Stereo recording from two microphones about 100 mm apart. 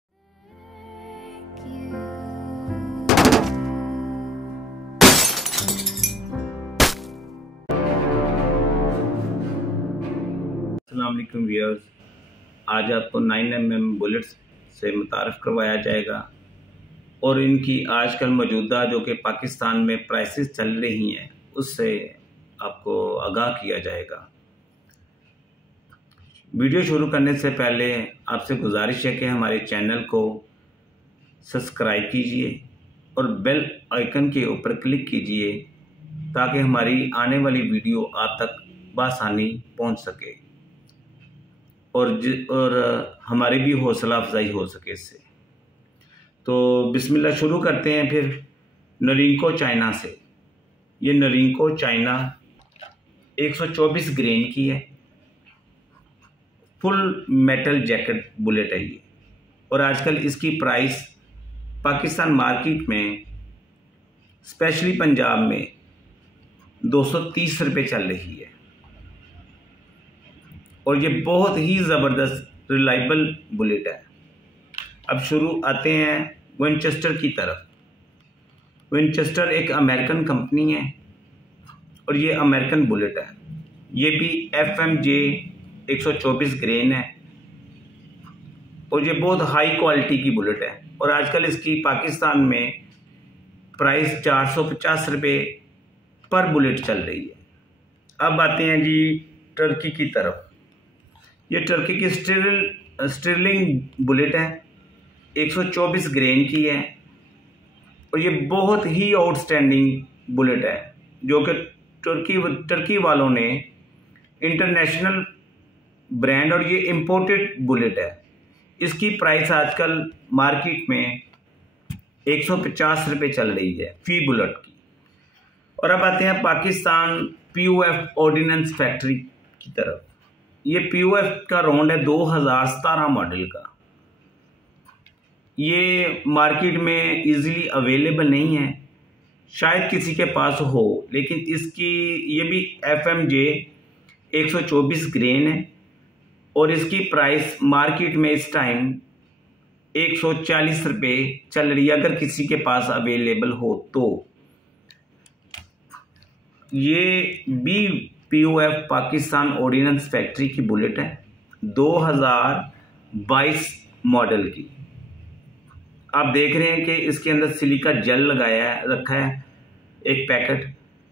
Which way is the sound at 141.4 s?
20° left (ahead or behind).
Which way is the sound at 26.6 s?
40° left (ahead or behind).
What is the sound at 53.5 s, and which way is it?
Speech, 50° left (ahead or behind).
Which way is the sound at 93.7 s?
35° left (ahead or behind).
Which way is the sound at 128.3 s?
45° left (ahead or behind).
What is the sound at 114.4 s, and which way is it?
Speech, 30° left (ahead or behind).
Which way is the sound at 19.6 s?
15° left (ahead or behind).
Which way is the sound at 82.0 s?
35° left (ahead or behind).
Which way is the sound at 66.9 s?
45° left (ahead or behind).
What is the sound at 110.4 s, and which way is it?
Speech, 35° left (ahead or behind).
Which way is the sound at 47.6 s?
30° left (ahead or behind).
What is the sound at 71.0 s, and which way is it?
A man's voice, 15° left (ahead or behind).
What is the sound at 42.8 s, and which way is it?
Speech, 30° left (ahead or behind).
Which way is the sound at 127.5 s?
50° left (ahead or behind).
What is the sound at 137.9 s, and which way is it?
A man's voice, 20° left (ahead or behind).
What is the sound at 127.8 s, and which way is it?
Speech, 40° left (ahead or behind).